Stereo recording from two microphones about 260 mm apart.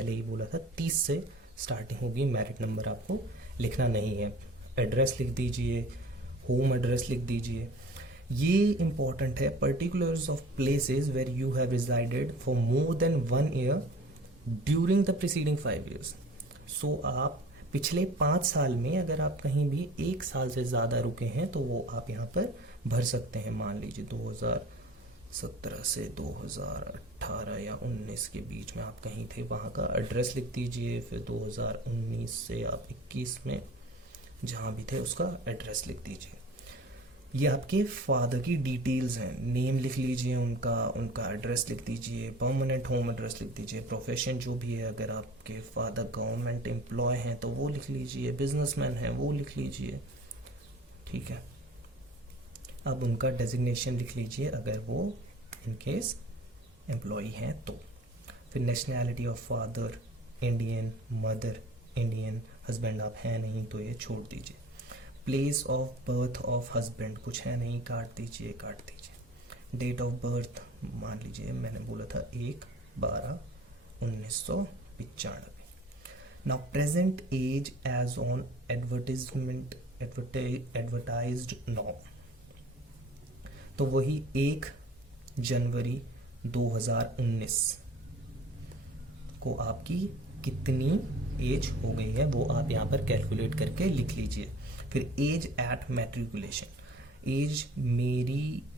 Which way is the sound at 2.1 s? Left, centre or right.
Right.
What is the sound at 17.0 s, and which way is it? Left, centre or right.
Speech, right.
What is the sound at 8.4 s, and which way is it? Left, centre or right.
Speech, right.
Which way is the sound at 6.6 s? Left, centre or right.
Right.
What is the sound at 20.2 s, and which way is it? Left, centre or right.
Speech, right.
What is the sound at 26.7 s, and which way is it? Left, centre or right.
Speech, right.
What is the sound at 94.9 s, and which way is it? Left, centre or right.
Speech, right.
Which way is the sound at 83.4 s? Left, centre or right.
Right.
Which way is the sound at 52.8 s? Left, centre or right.
Right.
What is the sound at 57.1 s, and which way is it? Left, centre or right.
Speech, right.